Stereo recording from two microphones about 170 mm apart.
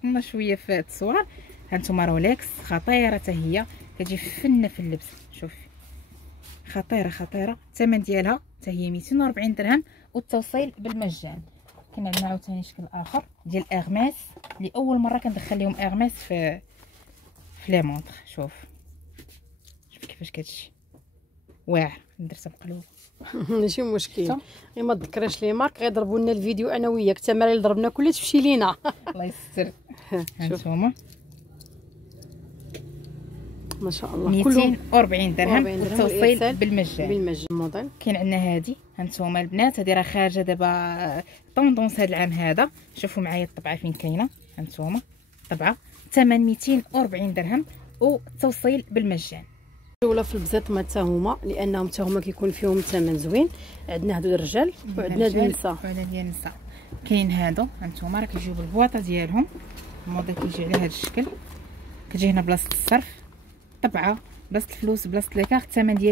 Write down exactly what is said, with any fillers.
قلنا شويه في هاد الصور. هانتوما رولكس خطيره حتى هي، كتجي فنه في اللبس. شوفي خطيره خطيره. الثمن ديالها حتى هي مئتين وأربعين درهم والتوصيل بالمجان. كاين عندنا عاوتاني شكل اخر ديال اغماس، لاول مره كندخل لهم اغماس في في لي مونطر. شوف شوف كيفاش كتجي واعر. درتها مقلوبه ماشي مشكل، غير ما تذكرش لي مارك غيضربوا لنا الفيديو انا وياك. التماره اللي ضربنا كلها تمشي لينا الله يستر. هانتوما ما شاء الله مئتين وأربعين درهم والتوصيل بالمجان بالمجان. الموديل كاين عندنا هذه هانتوما البنات، هذه راه خارجه دابا طوندونس هذا العام هذا. شوفوا معايا الطبعه فين كاينه. هانتوما الطبعه الثمن مئتين وأربعين درهم والتوصيل بالمجان. ولا في البزيط ما حتى هما، لانهم حتى هما كيكون فيهم الثمن زوين. عندنا هادو الرجال وعندنا ديال النساء. وعندنا ديال النساء كاين هادو هانتوما راه كيجيو بالبواطه ديالهم. الموديل كيجي على هذا الشكل، كتجي هنا بلاصه الصرف طبعه بلاصه الفلوس بلاصه لي كارت. الثمن ديال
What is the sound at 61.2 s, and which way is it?
Speech, 70° right (ahead or behind).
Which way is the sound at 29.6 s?
55° left (ahead or behind).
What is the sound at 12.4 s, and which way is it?
Speech, 30° left (ahead or behind).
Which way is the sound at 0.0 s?
65° left (ahead or behind).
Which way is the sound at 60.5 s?
60° right (ahead or behind).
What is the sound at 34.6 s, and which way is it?
Speech, 55° left (ahead or behind).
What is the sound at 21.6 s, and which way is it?
Speech, 60° left (ahead or behind).